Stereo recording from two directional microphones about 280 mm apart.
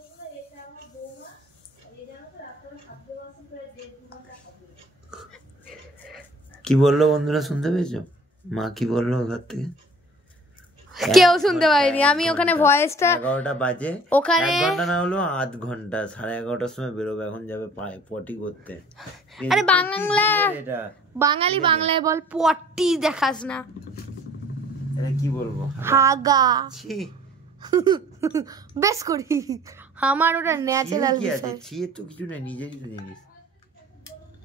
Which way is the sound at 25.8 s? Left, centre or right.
Centre.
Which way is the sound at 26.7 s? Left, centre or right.
Centre.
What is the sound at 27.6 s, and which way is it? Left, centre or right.
Speech, centre.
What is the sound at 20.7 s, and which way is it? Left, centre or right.
Speech, centre.